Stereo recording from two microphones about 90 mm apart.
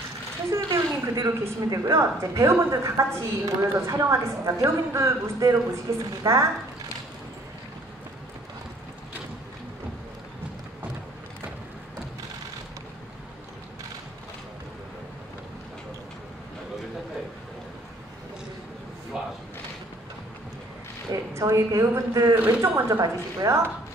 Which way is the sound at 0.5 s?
40° right (ahead or behind).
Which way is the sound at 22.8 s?
35° right (ahead or behind).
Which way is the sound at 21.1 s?
35° right (ahead or behind).